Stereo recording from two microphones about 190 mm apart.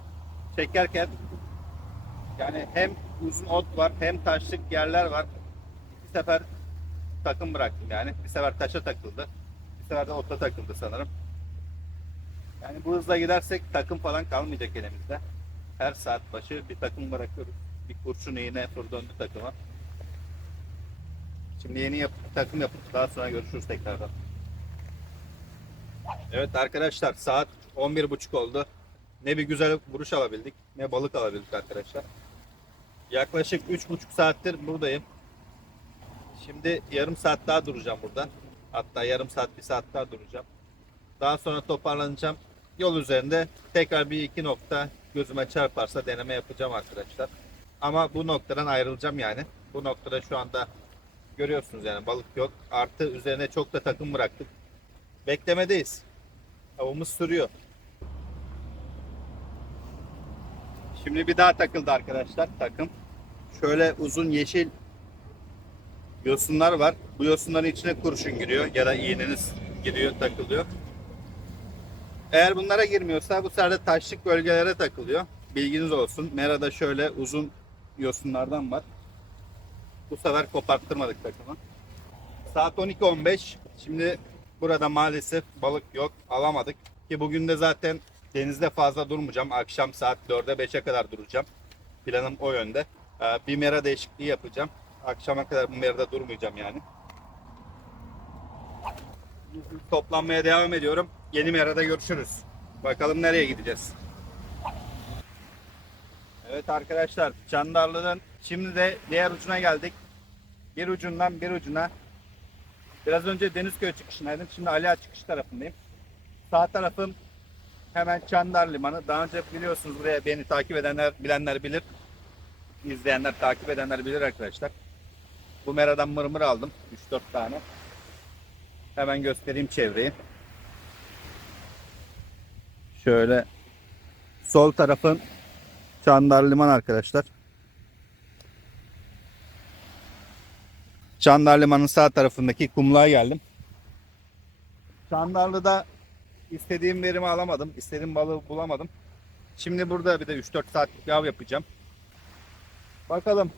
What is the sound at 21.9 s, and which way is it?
Speech, 15° left (ahead or behind).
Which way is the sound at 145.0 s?
30° left (ahead or behind).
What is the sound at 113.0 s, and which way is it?
Speech, 10° left (ahead or behind).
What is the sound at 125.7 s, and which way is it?
Speech, 5° left (ahead or behind).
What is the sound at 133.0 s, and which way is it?
A man's voice, 5° left (ahead or behind).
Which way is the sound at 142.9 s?
35° left (ahead or behind).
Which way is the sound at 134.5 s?
10° right (ahead or behind).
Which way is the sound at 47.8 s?
5° left (ahead or behind).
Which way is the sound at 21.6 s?
15° left (ahead or behind).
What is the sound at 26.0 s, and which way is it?
Speech, centre (ahead or behind).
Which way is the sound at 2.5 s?
10° left (ahead or behind).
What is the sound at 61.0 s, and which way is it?
Speech, centre (ahead or behind).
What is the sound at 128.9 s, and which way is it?
Speech, 10° left (ahead or behind).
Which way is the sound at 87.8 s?
Centre (ahead or behind).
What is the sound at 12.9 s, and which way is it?
Speech, 10° left (ahead or behind).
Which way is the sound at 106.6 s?
5° left (ahead or behind).